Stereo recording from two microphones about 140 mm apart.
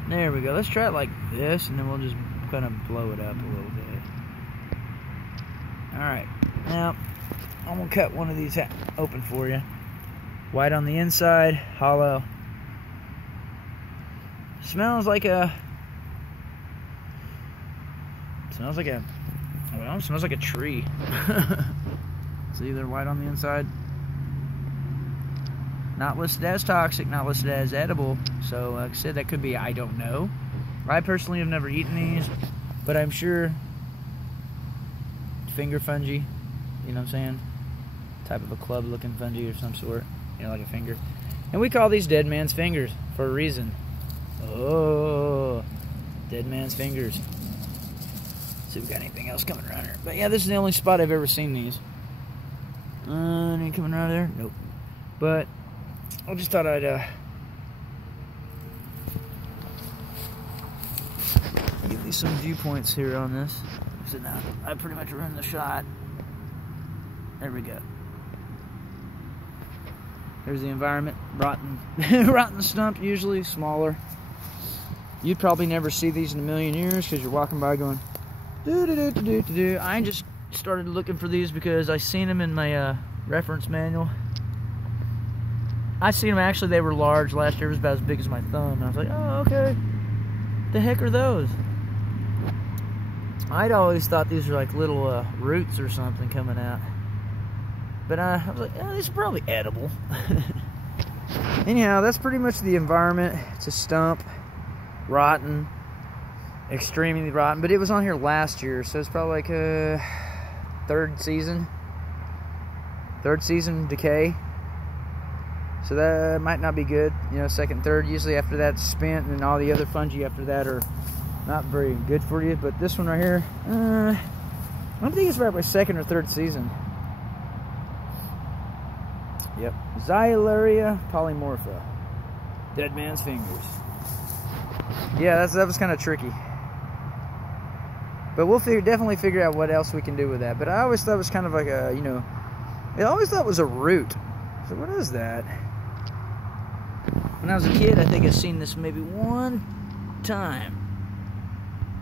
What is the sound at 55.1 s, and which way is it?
Speech, 10° right (ahead or behind).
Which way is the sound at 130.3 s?
10° right (ahead or behind).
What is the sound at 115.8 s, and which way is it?
Speech, 10° right (ahead or behind).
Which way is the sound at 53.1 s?
35° right (ahead or behind).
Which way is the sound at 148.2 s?
10° right (ahead or behind).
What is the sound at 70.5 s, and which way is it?
Speech, centre (ahead or behind).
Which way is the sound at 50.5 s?
35° right (ahead or behind).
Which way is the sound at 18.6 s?
20° left (ahead or behind).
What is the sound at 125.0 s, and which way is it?
Speech, 10° right (ahead or behind).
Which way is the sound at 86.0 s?
10° right (ahead or behind).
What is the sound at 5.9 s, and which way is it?
Speech, 30° left (ahead or behind).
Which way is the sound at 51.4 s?
45° right (ahead or behind).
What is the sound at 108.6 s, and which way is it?
Speech, 5° right (ahead or behind).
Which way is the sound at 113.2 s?
10° right (ahead or behind).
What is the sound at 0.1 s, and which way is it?
Speech, 20° left (ahead or behind).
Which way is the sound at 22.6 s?
5° right (ahead or behind).